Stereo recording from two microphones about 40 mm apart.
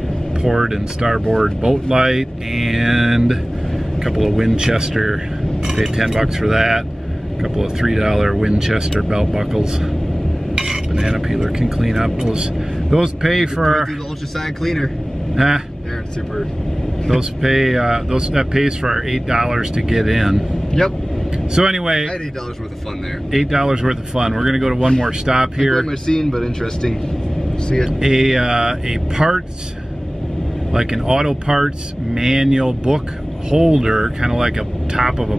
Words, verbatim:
port and starboard boat light, and a couple of Winchester, paid ten bucks for that. A couple of three dollar Winchester belt buckles. Banana peeler can clean up. Those those pay for the ultra side cleaner. Nah. They're super. Those pay uh, those that pays for our eight dollars to get in. Yep. So anyway, I had eight dollars worth of fun there. Eight dollars worth of fun. We're gonna go to one more stop here. Not quite my scene, but interesting. See it. A uh, a parts, like an auto parts manual book holder, kind of like a top of a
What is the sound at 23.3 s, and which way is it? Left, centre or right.
Speech, centre.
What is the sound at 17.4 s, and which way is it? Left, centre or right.
Speech, centre.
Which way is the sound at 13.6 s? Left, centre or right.
Centre.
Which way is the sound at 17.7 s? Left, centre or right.
Centre.